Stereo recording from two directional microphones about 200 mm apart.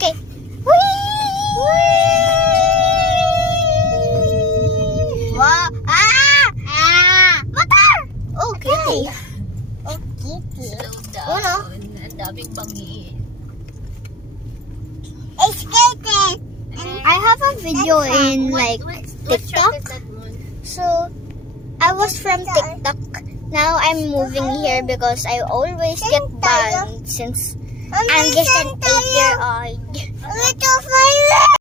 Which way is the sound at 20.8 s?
10° right (ahead or behind).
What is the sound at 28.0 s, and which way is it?
A woman's voice, centre (ahead or behind).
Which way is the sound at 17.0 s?
15° right (ahead or behind).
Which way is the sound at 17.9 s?
5° right (ahead or behind).